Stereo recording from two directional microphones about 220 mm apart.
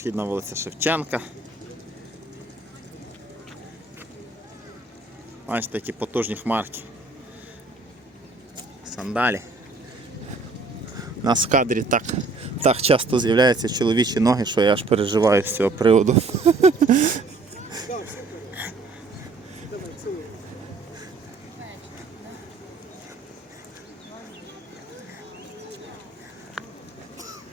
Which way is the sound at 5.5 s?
10° right (ahead or behind).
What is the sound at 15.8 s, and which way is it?
Speech, 30° right (ahead or behind).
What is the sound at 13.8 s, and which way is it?
Speech, 20° right (ahead or behind).